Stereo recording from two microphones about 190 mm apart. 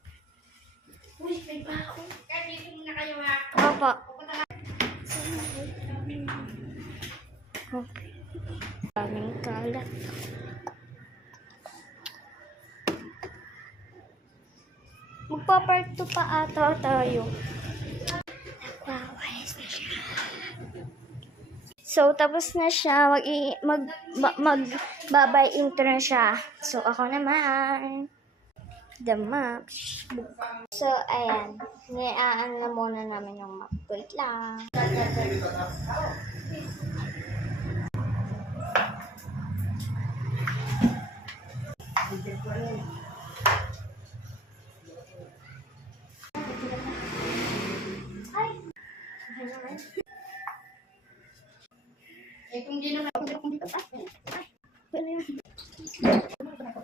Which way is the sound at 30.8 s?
25° left (ahead or behind).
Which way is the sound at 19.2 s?
5° right (ahead or behind).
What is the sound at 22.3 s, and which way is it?
Speech, 20° left (ahead or behind).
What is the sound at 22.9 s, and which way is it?
A woman's voice, 10° left (ahead or behind).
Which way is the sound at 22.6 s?
30° left (ahead or behind).